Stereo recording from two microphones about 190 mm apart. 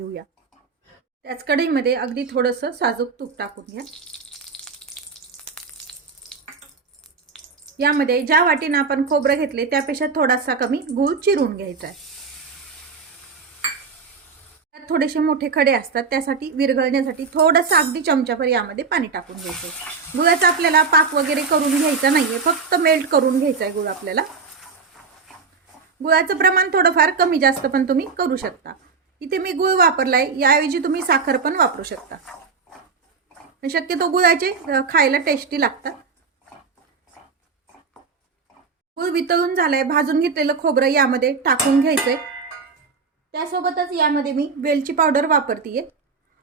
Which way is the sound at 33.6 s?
55° right (ahead or behind).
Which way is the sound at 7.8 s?
55° right (ahead or behind).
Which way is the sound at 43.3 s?
55° right (ahead or behind).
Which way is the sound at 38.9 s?
55° right (ahead or behind).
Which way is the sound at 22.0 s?
55° right (ahead or behind).